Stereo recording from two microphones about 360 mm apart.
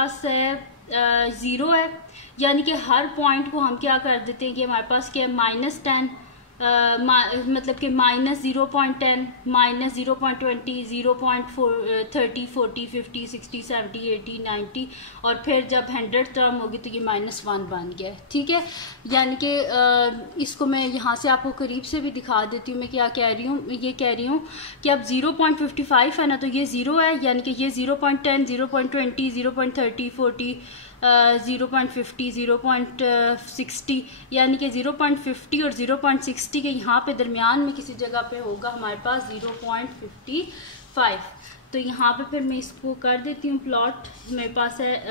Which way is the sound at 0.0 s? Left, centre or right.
Centre.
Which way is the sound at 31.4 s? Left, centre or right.
Centre.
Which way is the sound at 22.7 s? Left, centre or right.
Centre.